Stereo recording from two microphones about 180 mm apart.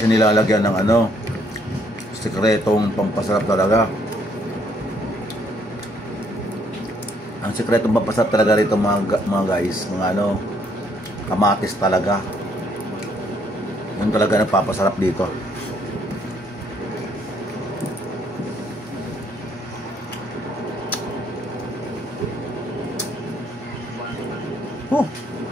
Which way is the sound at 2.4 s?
20° left (ahead or behind).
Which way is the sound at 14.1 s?
15° left (ahead or behind).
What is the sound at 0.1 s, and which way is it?
A man's voice, 20° left (ahead or behind).